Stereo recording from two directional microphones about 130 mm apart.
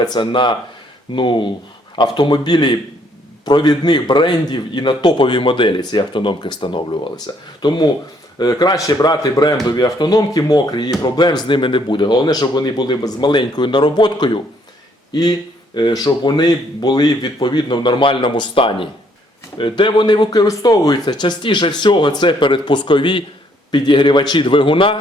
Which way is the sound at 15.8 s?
30° left (ahead or behind).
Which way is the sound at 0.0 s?
35° left (ahead or behind).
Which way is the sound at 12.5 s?
35° left (ahead or behind).